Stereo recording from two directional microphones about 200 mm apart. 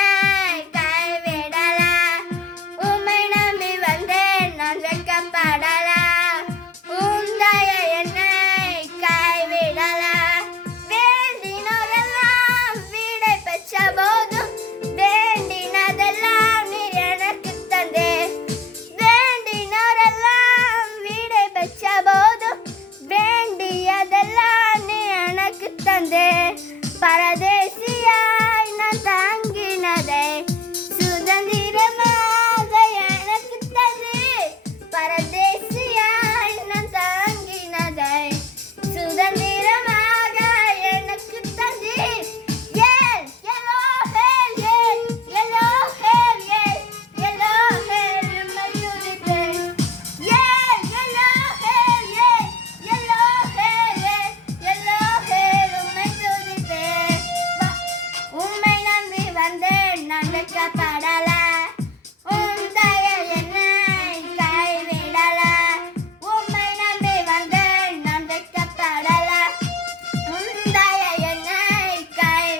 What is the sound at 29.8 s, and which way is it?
Music, 5° left (ahead or behind).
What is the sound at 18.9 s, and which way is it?
Music, centre (ahead or behind).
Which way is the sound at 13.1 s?
Centre (ahead or behind).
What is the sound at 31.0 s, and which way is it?
Music, 45° left (ahead or behind).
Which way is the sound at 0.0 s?
Centre (ahead or behind).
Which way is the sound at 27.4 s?
5° right (ahead or behind).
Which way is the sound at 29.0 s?
10° right (ahead or behind).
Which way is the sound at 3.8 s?
Centre (ahead or behind).